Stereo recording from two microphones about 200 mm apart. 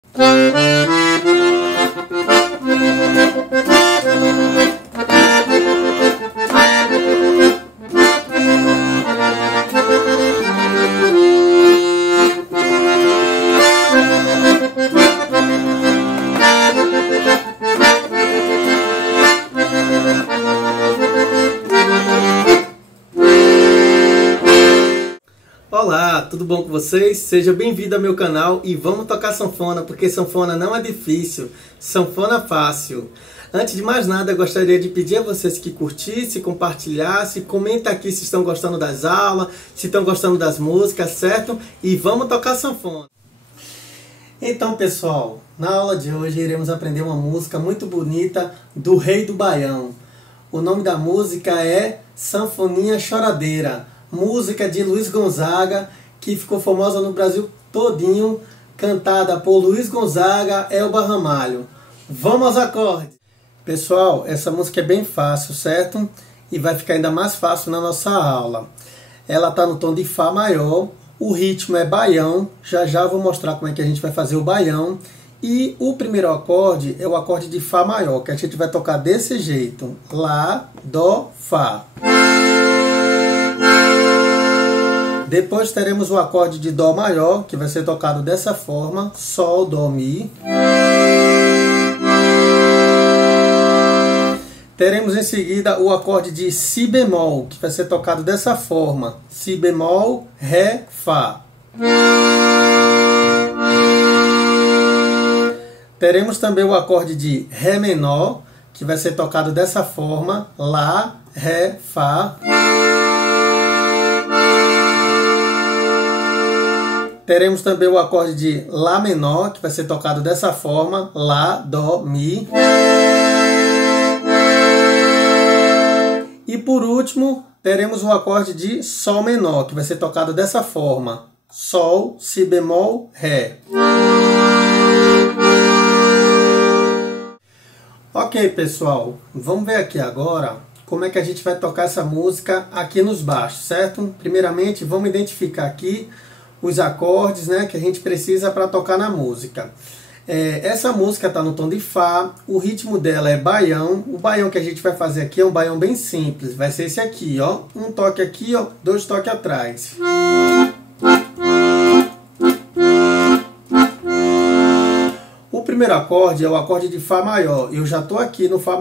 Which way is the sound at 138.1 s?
Centre (ahead or behind).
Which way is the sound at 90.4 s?
10° right (ahead or behind).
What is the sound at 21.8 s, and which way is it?
Accordion, centre (ahead or behind).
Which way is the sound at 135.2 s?
10° right (ahead or behind).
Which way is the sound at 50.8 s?
Centre (ahead or behind).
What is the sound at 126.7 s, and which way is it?
Speech, centre (ahead or behind).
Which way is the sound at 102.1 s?
10° right (ahead or behind).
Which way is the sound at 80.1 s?
Centre (ahead or behind).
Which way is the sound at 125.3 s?
10° right (ahead or behind).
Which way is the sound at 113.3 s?
10° right (ahead or behind).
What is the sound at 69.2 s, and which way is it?
Speech, centre (ahead or behind).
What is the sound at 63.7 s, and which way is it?
Speech, 5° right (ahead or behind).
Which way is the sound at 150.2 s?
Centre (ahead or behind).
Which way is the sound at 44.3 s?
Centre (ahead or behind).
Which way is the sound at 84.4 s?
10° right (ahead or behind).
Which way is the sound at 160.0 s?
15° right (ahead or behind).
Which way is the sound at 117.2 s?
Centre (ahead or behind).